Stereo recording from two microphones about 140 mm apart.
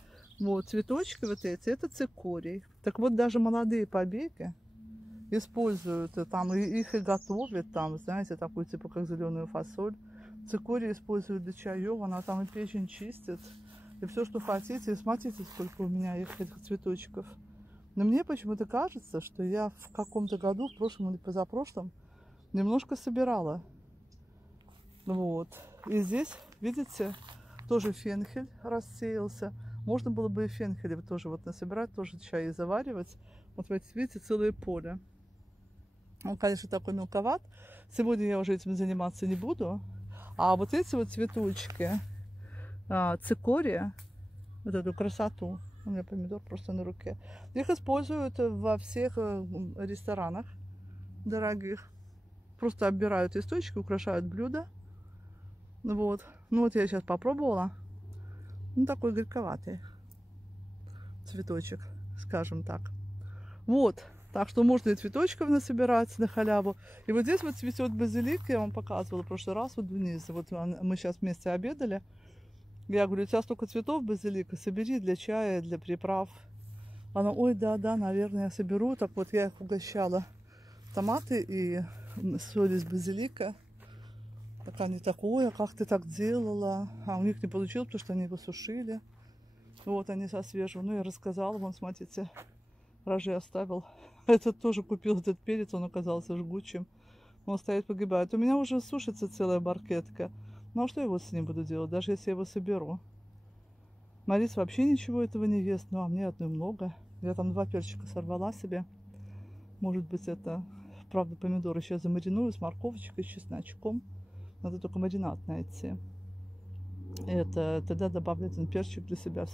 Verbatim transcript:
Вот, цветочки вот эти, это цикорий. Так вот, даже молодые побеги используют, там, их и готовят, там, знаете, такую, типа, как зеленую фасоль. Цикорий используют для чаев, она там и печень чистит, и все, что хотите. И смотрите, сколько у меня их, этих цветочков. Но мне почему-то кажется, что я в каком-то году, в прошлом или позапрошлом, немножко собирала. Вот. И здесь, видите, тоже фенхель рассеялся. Можно было бы и фенхеля тоже вот насобирать, тоже чай и заваривать. Вот видите, целое поле. Он, конечно, такой мелковат. Сегодня я уже этим заниматься не буду. А вот эти вот цветочки а, цикория, вот эту красоту, у меня помидор просто на руке, их используют во всех ресторанах дорогих. Просто оббирают листочки, украшают блюда. Вот. Ну вот я сейчас попробовала. Ну, такой горьковатый цветочек, скажем так. Вот. Так что можно и цветочков насобирать на халяву. И вот здесь вот цветет базилик. Я вам показывала в прошлый раз вот вниз. Вот мы сейчас вместе обедали. Я говорю, у тебя столько цветов базилика, собери для чая, для приправ. Она, ой, да-да, наверное, я соберу. Так вот я их угощала. Томаты и соль из базилика. Так они такое, а как ты так делала? А у них не получилось, потому что они его сушили. Вот они со свежего. Ну, я рассказала, вон, смотрите, рожи оставил. Этот тоже купил, этот перец, он оказался жгучим. Он стоит, погибает. У меня уже сушится целая баркетка. Ну, а что я вот с ним буду делать, даже если я его соберу? Марис вообще ничего этого не ест. Ну, а мне одной много. Я там два перчика сорвала себе. Может быть, это... Правда, помидоры сейчас замариную с морковочкой, с чесночком. Надо только маринад найти. Это тогда добавлю один перчик для себя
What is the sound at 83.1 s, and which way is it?
Speech, 35° right (ahead or behind).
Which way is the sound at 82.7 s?
25° right (ahead or behind).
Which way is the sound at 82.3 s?
Centre (ahead or behind).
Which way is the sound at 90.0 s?
25° right (ahead or behind).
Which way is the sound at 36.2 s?
25° right (ahead or behind).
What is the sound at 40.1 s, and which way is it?
Speech, 15° right (ahead or behind).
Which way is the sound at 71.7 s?
Centre (ahead or behind).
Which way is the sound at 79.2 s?
20° right (ahead or behind).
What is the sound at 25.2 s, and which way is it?
Speech, 20° right (ahead or behind).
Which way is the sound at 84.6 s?
40° right (ahead or behind).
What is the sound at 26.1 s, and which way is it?
Speech, 5° right (ahead or behind).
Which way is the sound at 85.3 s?
30° right (ahead or behind).